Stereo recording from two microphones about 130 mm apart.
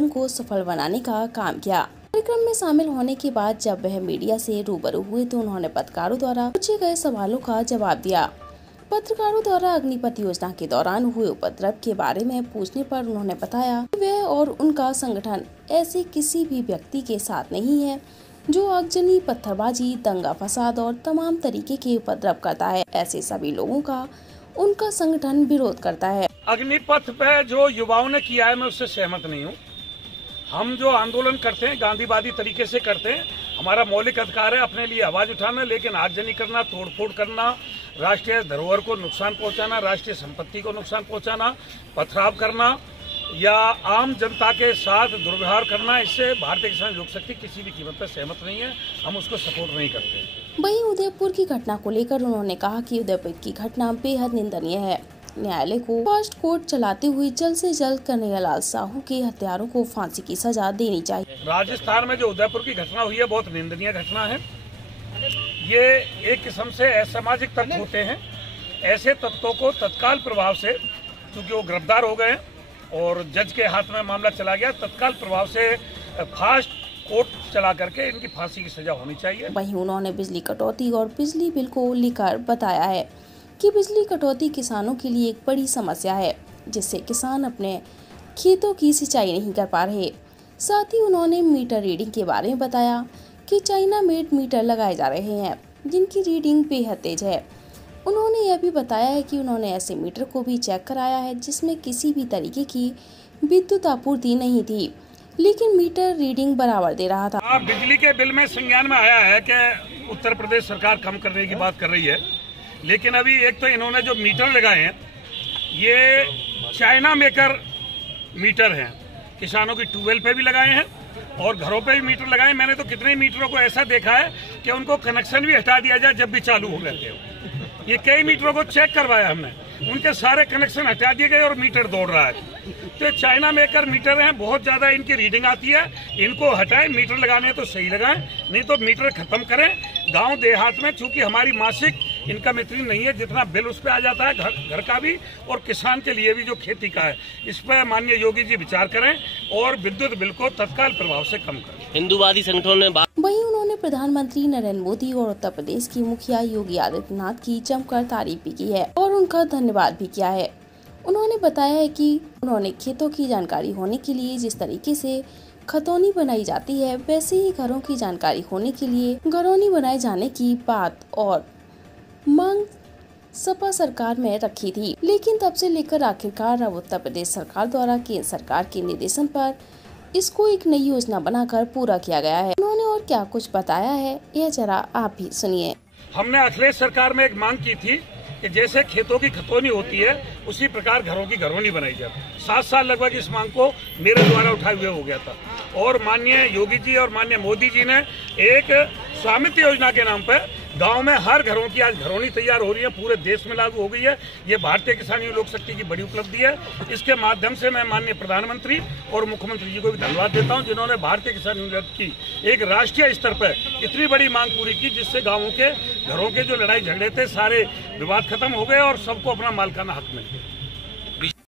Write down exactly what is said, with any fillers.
को सफल बनाने का काम किया। कार्यक्रम में शामिल होने के बाद जब वह मीडिया से रूबरू हुए तो उन्होंने पत्रकारों द्वारा पूछे गए सवालों का जवाब दिया। पत्रकारों द्वारा अग्निपथ योजना के दौरान हुए उपद्रव के बारे में पूछने पर उन्होंने बताया कि वह और उनका संगठन ऐसे किसी भी व्यक्ति के साथ नहीं है जो आगजनी, पत्थरबाजी, दंगा फसाद और तमाम तरीके के उपद्रव करता है। ऐसे सभी लोगों का उनका संगठन विरोध करता है। अग्निपथ पे जो युवाओं ने किया है मैं उससे सहमत नहीं हूँ। हम जो आंदोलन करते हैं गांधीवादी तरीके से करते हैं, हमारा मौलिक अधिकार है अपने लिए आवाज उठाना, लेकिन आगजनी करना, तोड़फोड़ करना, राष्ट्रीय धरोहर को नुकसान पहुंचाना, राष्ट्रीय संपत्ति को नुकसान पहुंचाना, पथराव करना या आम जनता के साथ दुर्व्यवहार करना, इससे भारतीय किसान लोक शक्ति किसी भी कीमत पर सहमत नहीं है। हम उसको सपोर्ट नहीं करते। वहीं उदयपुर की घटना को लेकर उन्होंने कहा कि उदयपुर की घटना बेहद निंदनीय है। न्यायालय को फास्ट कोर्ट चलाते हुए जल्द से जल्द कन्हैयालाल साहू के हत्यारों को फांसी की सजा देनी चाहिए। राजस्थान में जो उदयपुर की घटना हुई है बहुत निंदनीय घटना है। ये एक किस्म से असामाजिक तत्व होते हैं, ऐसे तत्वों को तत्काल प्रभाव से, क्योंकि वो गिरफ्तार हो गए और जज के हाथ में मामला चला गया, तत्काल प्रभाव से फास्ट कोर्ट चला करके इनकी फांसी की सजा होनी चाहिए। वहीं उन्होंने बिजली कटौती और बिजली बिल को लेकर बताया है कि बिजली कटौती किसानों के लिए एक बड़ी समस्या है, जिससे किसान अपने खेतों की सिंचाई नहीं कर पा रहे। साथ ही उन्होंने मीटर रीडिंग के बारे में बताया कि चाइना मेड मीटर लगाए जा रहे हैं जिनकी रीडिंग बेहद तेज है। उन्होंने यह भी बताया है कि उन्होंने ऐसे मीटर को भी चेक कराया है जिसमें किसी भी तरीके की विद्युत आपूर्ति नहीं थी, लेकिन मीटर रीडिंग बराबर दे रहा था। बिजली के बिल में संज्ञान में आया है कि उत्तर प्रदेश सरकार कम करने की बात कर रही है, लेकिन अभी एक तो इन्होंने जो मीटर लगाए हैं ये चाइना मेकर मीटर हैं। किसानों की ट्यूबवेल पे भी लगाए हैं और घरों पे भी मीटर लगाए। मैंने तो कितने मीटरों को ऐसा देखा है कि उनको कनेक्शन भी हटा दिया जाए जब भी चालू हो गए थे। ये कई मीटरों को चेक करवाया हमने, उनके सारे कनेक्शन हटा दिए गए और मीटर दौड़ रहा है। तो चाइना मेकर मीटर हैं, बहुत ज्यादा इनकी रीडिंग आती है, इनको हटाएं। मीटर लगाने तो सही लगाएं, नहीं तो मीटर खत्म करें। गांव देहात में चूंकि हमारी मासिक इनकम इतनी नहीं है जितना बिल उस पर आ जाता है, घर घर का भी और किसान के लिए भी जो खेती का है, इस पर माननीय योगी जी विचार करें और विद्युत बिल को तत्काल प्रभाव से कम करें। हिंदूवादी संगठनों ने बात वहीं उन्होंने प्रधानमंत्री नरेंद्र मोदी और उत्तर प्रदेश के मुखिया योगी आदित्यनाथ की जमकर तारीफ भी की है और उनका धन्यवाद भी किया है। उन्होंने बताया है कि उन्होंने खेतों की जानकारी होने के लिए जिस तरीके से खतौनी बनाई जाती है, वैसे ही घरों की जानकारी होने के लिए घरौनी बनाए जाने की बात और मांग सपा सरकार में रखी थी, लेकिन तब से लेकर आखिरकार अब उत्तर प्रदेश सरकार द्वारा केंद्र सरकार के निर्देशन पर इसको एक नई योजना बनाकर पूरा किया गया है। उन्होंने और क्या कुछ बताया है, यह जरा आप भी सुनिए। हमने अखिलेश सरकार में एक मांग की थी कि जैसे खेतों की खतौनी होती है उसी प्रकार घरों की घरौनी बनाई जाए। सात साल लगभग इस मांग को मेरे द्वारा उठाए हुए हो गया था और माननीय योगी जी और माननीय मोदी जी ने एक स्वामित्व योजना के नाम पर गांव में हर घरों की आज घरौनी तैयार हो रही है, पूरे देश में लागू हो गई है। ये भारतीय किसान लोक शक्ति की बड़ी उपलब्धि है। इसके माध्यम से मैं माननीय प्रधानमंत्री और मुख्यमंत्री जी को भी धन्यवाद देता हूं, जिन्होंने भारतीय किसान की एक राष्ट्रीय स्तर पर इतनी बड़ी मांग पूरी की, जिससे गाँवों के घरों के जो लड़ाई झगड़े थे सारे विवाद खत्म हो गए और सबको अपना मालिकाना हक मिल गया।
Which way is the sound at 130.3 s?
30° left (ahead or behind).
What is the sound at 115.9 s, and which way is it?
A man's voice, 25° left (ahead or behind).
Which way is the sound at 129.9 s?
20° left (ahead or behind).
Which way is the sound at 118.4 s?
40° left (ahead or behind).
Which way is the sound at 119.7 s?
30° left (ahead or behind).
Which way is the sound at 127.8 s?
35° left (ahead or behind).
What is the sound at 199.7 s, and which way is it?
Speech, 35° left (ahead or behind).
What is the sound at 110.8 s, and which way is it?
A man's voice, 30° left (ahead or behind).